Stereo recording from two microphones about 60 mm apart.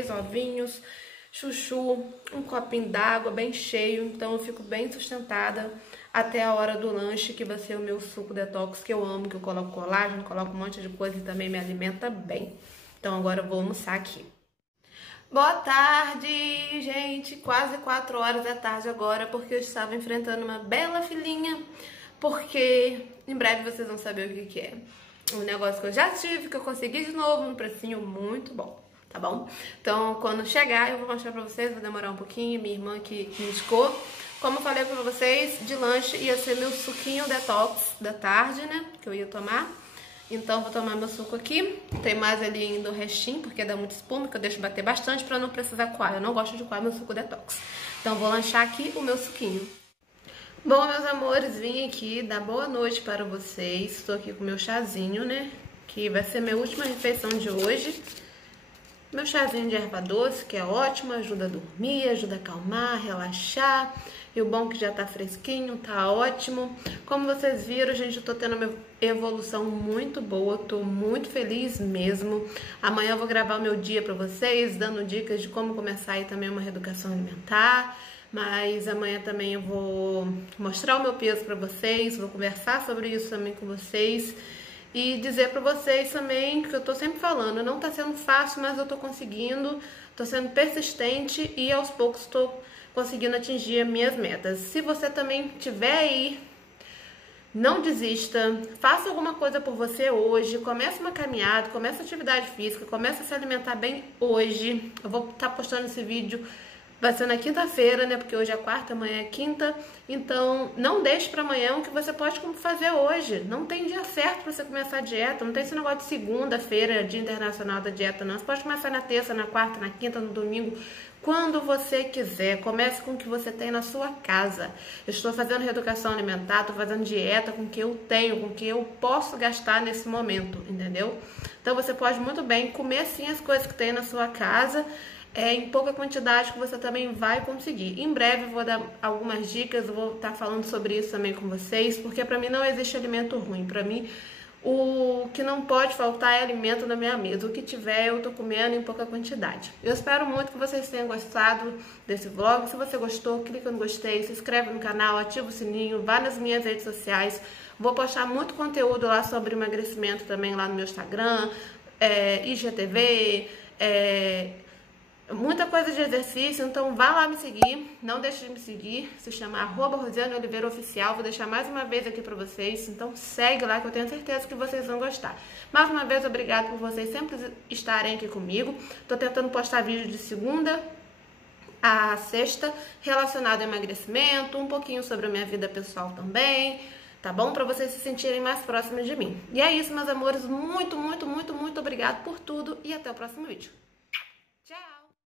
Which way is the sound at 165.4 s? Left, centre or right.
Right.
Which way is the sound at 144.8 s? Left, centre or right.
Right.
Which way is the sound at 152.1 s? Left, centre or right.
Right.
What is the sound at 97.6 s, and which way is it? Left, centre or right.
A woman's voice, right.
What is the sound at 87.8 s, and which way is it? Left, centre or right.
A woman's voice, right.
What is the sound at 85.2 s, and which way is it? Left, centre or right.
A woman's voice, centre.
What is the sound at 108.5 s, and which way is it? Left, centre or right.
A woman's voice, right.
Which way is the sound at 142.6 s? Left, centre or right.
Right.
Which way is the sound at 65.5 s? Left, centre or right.
Centre.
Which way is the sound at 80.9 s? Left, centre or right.
Centre.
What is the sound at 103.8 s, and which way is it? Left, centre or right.
A woman's voice, right.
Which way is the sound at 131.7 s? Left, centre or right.
Right.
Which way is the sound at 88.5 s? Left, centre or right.
Right.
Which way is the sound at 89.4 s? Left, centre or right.
Centre.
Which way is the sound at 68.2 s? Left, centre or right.
Centre.